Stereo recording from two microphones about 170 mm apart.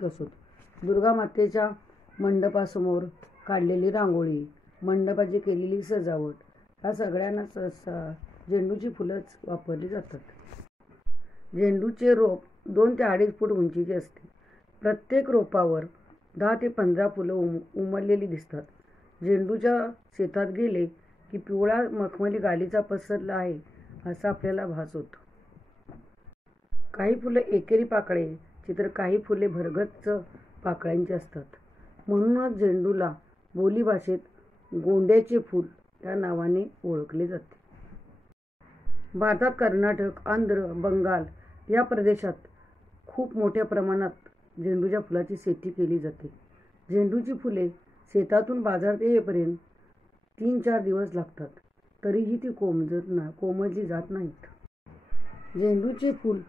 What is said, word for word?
असोत. दुर्गा मातेच्या मंडपासमोर काढलेली रांगोळी, मंडपाची केलेली सजावट, ह्या सगळ्यांना झेंडूची फुलंच वापरली जातात. झेंडूचे रोप दोन ते अडीच फूट उंचीचे असते. प्रत्येक रोपावर दहा ते पंधरा फुलं उम उमललेली दिसतात. झेंडूच्या शेतात गेले की पिवळा मखमली गालीचा पसरला आहे असा आपल्याला भास होतो. काही फुलं एकेरी पाकळ्यांची तर काही फुले भरगच्च पाकळ्यांची असतात. म्हणूनच झेंडूला बोलीभाषेत गोंड्याचे फूल या नावाने ओळखले जाते. भारतात कर्नाटक, आंध्र, बंगाल या प्रदेशात खूप मोठ्या प्रमाणात झेंडूच्या फुलाची शेती केली जाते. झेंडूची फुले शेतातून बाजारात येईपर्यंत तीन चार दिवस लागतात, तरीही ती कोमजत ना कोमजली जात नाहीत. झेंडूचे फूल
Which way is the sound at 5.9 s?
20° left (ahead or behind).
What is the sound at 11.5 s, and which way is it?
Speech, centre (ahead or behind).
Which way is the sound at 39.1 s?
15° right (ahead or behind).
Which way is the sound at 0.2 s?
30° left (ahead or behind).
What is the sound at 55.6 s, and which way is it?
Speech, 30° left (ahead or behind).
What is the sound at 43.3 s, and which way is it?
Speech, 15° right (ahead or behind).